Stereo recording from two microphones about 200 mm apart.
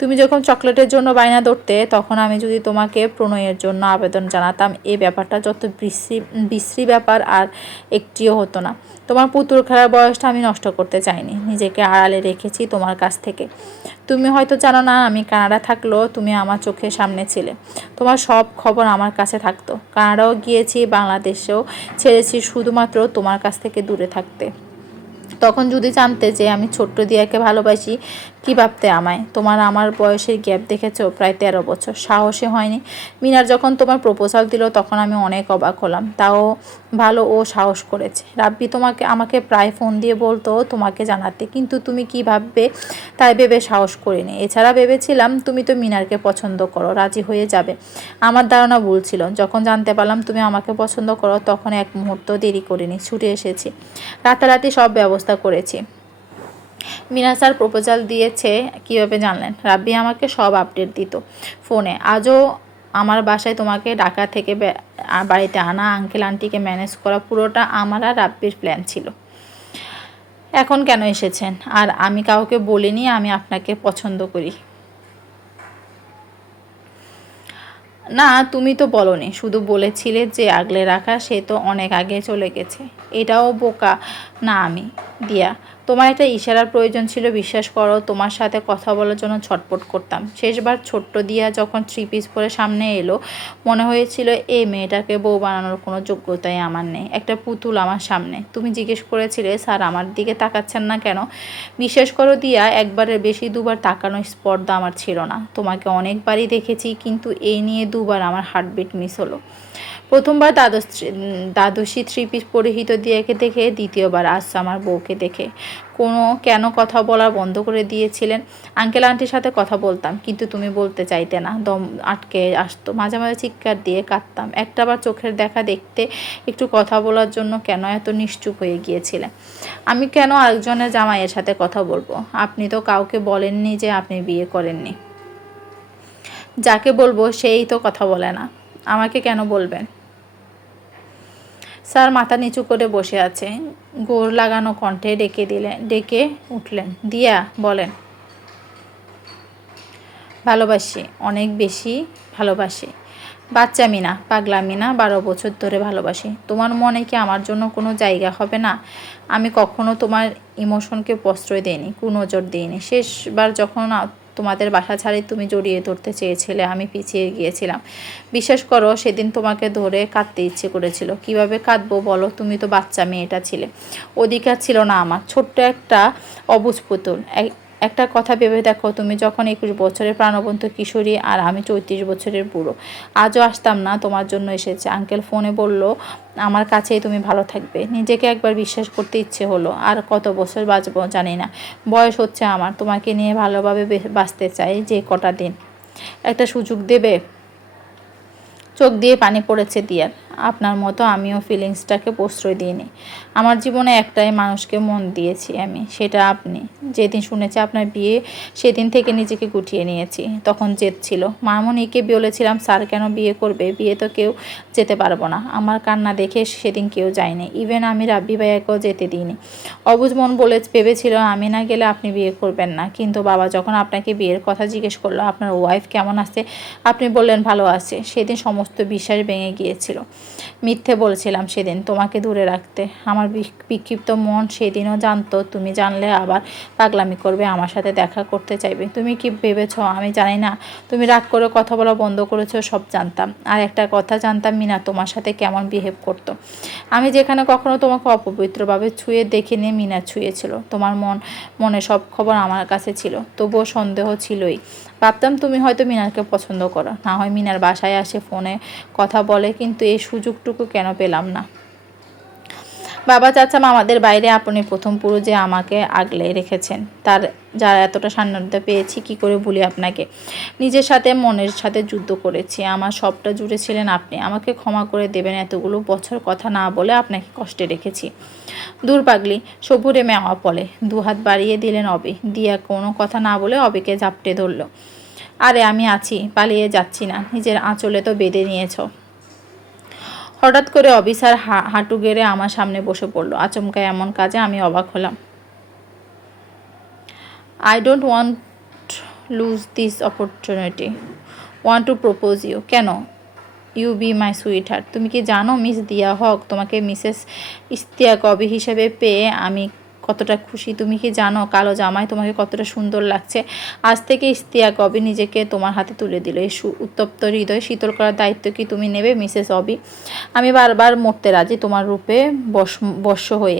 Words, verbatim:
তুমি যখন চকলেটের জন্য বায়না ধরতে, তখন আমি যদি তোমাকে প্রণয়ের জন্য আবেদন জানাতাম, এই ব্যাপারটা যত বিশ্রী বিশ্রী ব্যাপার আর একটিও হতো না। তোমার পুতুল খেলার বয়সটা আমি নষ্ট করতে চাইনি, নিজেকে আড়ালে রেখেছি তোমার কাছ থেকে। তুমি হয়তো জানো না, আমি কানাডা থাকলেও তুমি আমার চোখের সামনে ছিলে, তোমার সব খবর আমার কাছে থাকতো। কানাডাও গিয়েছি, বাংলাদেশেও ছেড়েছি শুধুমাত্র তোমার কাছ থেকে দূরে থাকতে। তখন যদি জানতে যে আমি ছোট্ট দিয়াকে ভালোবাসি, কি ভাবতে আমায়? তোমার আমার বয়সের গ্যাপ দেখেছো, প্রায় তেরো বছর। সাহসে হয়নি। মিনার যখন তোমার প্রপোজাল দিল, তখন আমি অনেক অবাক হলাম। তাও ভালো ও সাহস করেছে। রাব্বি তোমাকে আমাকে প্রায় ফোন দিয়ে বলতো তোমাকে জানাতে, কিন্তু তুমি কি ভাববে তাই ভেবে সাহস করিনি। এছাড়া ভেবেছিলাম তুমি তো মিনারকে পছন্দ করো, রাজি হয়ে যাবে। আমার ধারণা ভুল ছিল। যখন জানতে পারলাম তুমি আমাকে পছন্দ করো, তখন এক মুহূর্ত দেরি করিনি, ছুটে এসেছি। রাতারাতি সব ব্যবস্থা করেছি। মিনা স্যার প্রপোজাল দিয়েছে কীভাবে জানলেন? রাব্বি আমাকে সব আপডেট দিত ফোনে। আজও আমার বাসায় তোমাকে ঢাকা থেকে বাড়িতে আনা, আঙ্কেল আন্টিকে ম্যানেজ করা, পুরোটা আমার আর রাব্বির প্ল্যান ছিল। এখন কেন এসেছেন? আর আমি কাউকে বলিনি আমি আপনাকে পছন্দ করি। না, তুমি তো বলনি, শুধু বলেছিলে যে আগলে রাখা, সে তো অনেক আগে চলে গেছে। এটাও বোকা না আমি দিয়া? তোমার একটা ইশারার প্রয়োজন ছিল, বিশ্বাস করো। তোমার সাথে কথা বলার জন্য ছটপট করতাম। শেষবার ছোট্ট দিয়া যখন থ্রি পিস পরে সামনে এলো, মনে হয়েছিল এই মেয়েটাকে বউ বানানোর কোনো যোগ্যতাই আমার নেই। একটা পুতুল আমার সামনে। তুমি জিজ্ঞেস করেছিলে স্যার আমার দিকে তাকাচ্ছেন না কেন? বিশ্বাস করো দিয়া, একবারের বেশি দুবার তাকানোর স্পর্ধা আমার ছিল না। তোমাকে অনেকবারই দেখেছি, কিন্তু এই নিয়ে দুবার আমার হার্টবিট মিস হলো। প্রথমবার দ্বাদশ দ্বাদশী থ্রি পিস পরিহিত দিয়াকে দেখে, দ্বিতীয়বার আসছে আমার বউকে দেখে। কোনো কেন কথা বলা বন্ধ করে দিয়েছিলেন? আঙ্কেল আন্টির সাথে কথা বলতাম, কিন্তু তুমি বলতে চাইতে না, দম আটকে আসতো। মাঝে মাঝে চিৎকার দিয়ে কাঁদতাম। একটাবার চোখের দেখা দেখতে, একটু কথা বলার জন্য কেন এত নিশ্চুপ হয়ে গিয়েছিলেন? আমি কেন আরেকজনের জামাইয়ের সাথে কথা বলবো? আপনি তো কাউকে বলেননি যে আপনি বিয়ে করেননি। যাকে বলবো সেই তো কথা বলে না, আমাকে কেন বলবেন? স্যার মাথা নিচু করে বসে আছে, গোর লাগানো কণ্ঠে ডেকে দিলেন ডেকে উঠলেন। দিয়া বলেন। ভালোবাসি, অনেক বেশি ভালোবাসি। বাচ্চা মিনা, পাগলা মিনা, বারো বছর ধরে ভালোবাসি। তোমার মনে কি আমার জন্য কোনো জায়গা হবে না? আমি কখনো তোমার ইমোশনকে প্রশ্রয় দিইনি, কুনজর দিইনি। শেষবার যখন তোমাদের বাসা ছাড়ি তুমি জড়িয়ে ধরতে চেয়েছিলে, আমি পিছিয়ে গিয়েছিলাম। বিশ্বাস করো সেদিন তোমাকে ধরে কাঁদতে ইচ্ছে করেছিল। কিভাবে কাঁদবো বলো, তুমি তো বাচ্চা মেয়েটা ছিলে, অধিকার ছিল না আমার, ছোট্ট একটা অবুঝ পুতুল। একটা কথা ভেবে দেখো, তুমি যখন একুশ বছরের প্রাণবন্ত কিশোরী আর আমি চৌত্রিশ বছরের বুড়ো। আজও আসতাম না, তোমার জন্য এসেছে। আঙ্কেল ফোনে বলল আমার কাছেই তুমি ভালো থাকবে। নিজেকে একবার বিশ্বাস করতে ইচ্ছে হলো। আর কত বছর বাঁচবো জানি না, বয়স হচ্ছে আমার, তোমাকে নিয়ে ভালোভাবে বাঁচতে চাই যে কটা দিন। একটা সুযোগ দেবে? চোখ দিয়ে পানি পড়েছে দিয়ার। আপনার মতো আমিও ফিলিংসটাকে প্রশ্রয় দিইনি। আমার জীবনে একটাই মানুষকে মন দিয়েছি আমি, সেটা আপনি। যেদিন শুনেছি আপনার বিয়ে সেদিন থেকে নিজেকে গুটিয়ে নিয়েছি। তখন জেদ ছিল। মামনিকে বলেছিলাম স্যার কেন বিয়ে করবে, বিয়ে তো কেউ যেতে পারবো না। আমার কান্না দেখে সেদিন কেউ যায়নি, ইভেন আমি রাব্বি ভাইয়াকেও যেতে দিইনি। অবুঝ মন বলে ভেবেছিল আমি না গেলে আপনি বিয়ে করবেন না। কিন্তু বাবা যখন আপনাকে বিয়ের কথা জিজ্ঞেস করলো আপনার ওয়াইফ কেমন আছে, আপনি বললেন ভালো আছে। সেদিন সমস্ত বিশ্বাস ভেঙে গিয়েছিল। মিথ্যে বলছিলাম সেদিন তোমাকে দূরে রাখতে। আমার বিক্ষিপ্ত মন সেদিনও জানতো তুমি জানলে আবার পাগলামি করবে, আমার সাথে দেখা করতে চাইবে। তুমি কি ভেবেছ আমি জানি না? তুমি রাগ করে কথা বলা বন্ধ করেছো, সব জানতাম। আর একটা কথা জানতাম মিনা তোমার সাথে কেমন বিহেভ করতো। আমি যেখানে কখনো তোমাকে অপবিত্রভাবে ছুঁয়ে দেখিনি, মিনা ছুঁয়েছিল। তোমার মন মনে সব খবর আমার কাছে ছিল, তবুও সন্দেহ ছিলই। ভাবতাম তুমি হয়তো মিনারকে পছন্দ করো, না হয় মিনার বাসায় আসে ফোনে কথা বলে, কিন্তু এই সুযোগটুকু কেন পেলাম না? বাবা চাচা মামাদের বাইরে আপনি প্রথম পুরো যে আমাকে আগলে রেখেছেন, তার যারা এতটা সান্নিধ্য পেয়েছি কি করে বলি আপনাকে। নিজের সাথে মনের সাথে যুদ্ধ করেছি, আমার সবটা জুড়ে ছিলেন আপনি। আমাকে ক্ষমা করে দেবেন, এতগুলো বছর কথা না বলে আপনাকে কষ্টে রেখেছি। দূর পাগলি, সবুরে মেওয়া পলে। দুহাত বাড়িয়ে দিলেন অবি। দিয়া কোনো কথা না বলে অবিকে ঝাপটে ধরল। আরে আমি আছি, পালিয়ে যাচ্ছি না, নিজের আঁচলে তো বেঁধে নিয়েছ। হঠাৎ করে অবিসার হাঁটু গেড়ে আমার সামনে বসে পড়লো। আচমকা এমন কাজে আমি অবাক হলাম। I don't want loose this opportunity, want to propose you. কেন? You B my sweet heart. তুমি কি জানো মিস দিয়া হক তোমাকে মিসেস ইশতিয়াক অবি হিসেবে পেয়ে আমি কতটা খুশি? তুমি কি জানো কালো জামায় তোমাকে কতটা সুন্দর লাগছে? আজ থেকে ইশতিয়াক অবি নিজেকে তোমার হাতে তুলে দিল। এই উত্তপ্ত হৃদয় শীতল করার দায়িত্ব কি তুমি নেবে মিসেস অবি? আমি বারবার মরতে রাজি তোমার রূপে বশ বশ হয়ে।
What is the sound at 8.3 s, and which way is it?
A woman's voice, 10° left (ahead or behind).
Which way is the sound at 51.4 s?
Centre (ahead or behind).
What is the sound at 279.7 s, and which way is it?
A woman's voice, centre (ahead or behind).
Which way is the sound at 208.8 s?
Centre (ahead or behind).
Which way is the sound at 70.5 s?
Centre (ahead or behind).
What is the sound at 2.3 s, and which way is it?
Speech, 35° left (ahead or behind).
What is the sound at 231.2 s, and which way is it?
A woman's voice, centre (ahead or behind).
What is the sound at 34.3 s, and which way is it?
A woman's voice, centre (ahead or behind).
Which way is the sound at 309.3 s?
Centre (ahead or behind).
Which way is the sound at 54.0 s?
5° left (ahead or behind).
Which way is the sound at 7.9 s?
30° left (ahead or behind).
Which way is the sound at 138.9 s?
Centre (ahead or behind).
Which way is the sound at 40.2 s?
10° left (ahead or behind).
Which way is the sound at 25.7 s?
Centre (ahead or behind).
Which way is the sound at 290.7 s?
Centre (ahead or behind).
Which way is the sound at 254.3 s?
Centre (ahead or behind).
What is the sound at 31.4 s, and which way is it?
A woman's voice, centre (ahead or behind).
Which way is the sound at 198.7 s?
Centre (ahead or behind).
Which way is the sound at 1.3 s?
30° left (ahead or behind).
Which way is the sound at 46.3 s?
15° left (ahead or behind).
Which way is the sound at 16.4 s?
5° left (ahead or behind).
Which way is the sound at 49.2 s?
15° left (ahead or behind).